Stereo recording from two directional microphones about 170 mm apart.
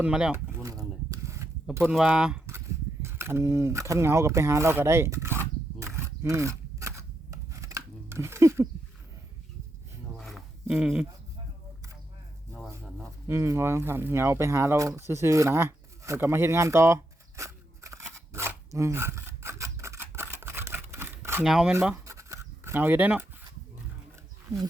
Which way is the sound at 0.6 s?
20° right (ahead or behind).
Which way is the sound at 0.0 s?
5° right (ahead or behind).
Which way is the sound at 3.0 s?
15° right (ahead or behind).